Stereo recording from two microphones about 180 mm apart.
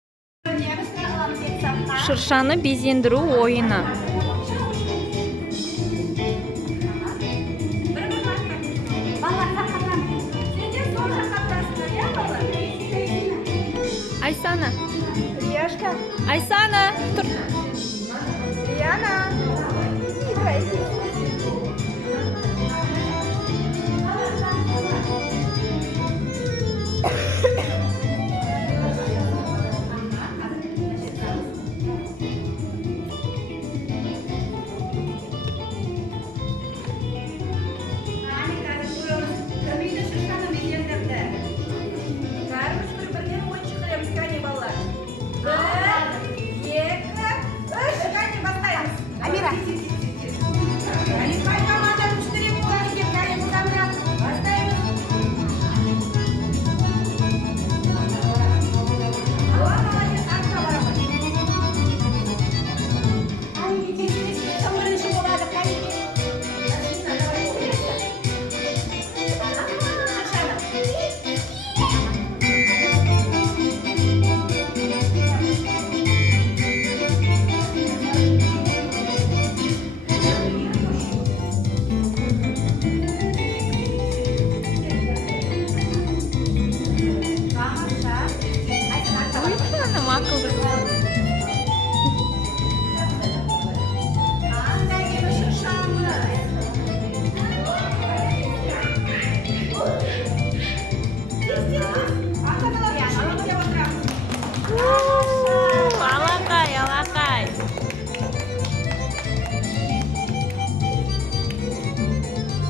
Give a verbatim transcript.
Шыршаны безендіру ойыны. Айсана. Рияшка. Айсана. Тұр. Рияна.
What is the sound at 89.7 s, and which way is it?
Music, 10° left (ahead or behind).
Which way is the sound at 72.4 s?
50° left (ahead or behind).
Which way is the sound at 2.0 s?
Centre (ahead or behind).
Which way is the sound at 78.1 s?
55° left (ahead or behind).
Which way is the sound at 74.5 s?
55° left (ahead or behind).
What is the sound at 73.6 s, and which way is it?
Organ, 55° left (ahead or behind).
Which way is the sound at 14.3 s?
10° right (ahead or behind).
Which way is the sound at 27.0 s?
15° right (ahead or behind).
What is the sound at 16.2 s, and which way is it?
Speech, 10° right (ahead or behind).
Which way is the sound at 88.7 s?
60° left (ahead or behind).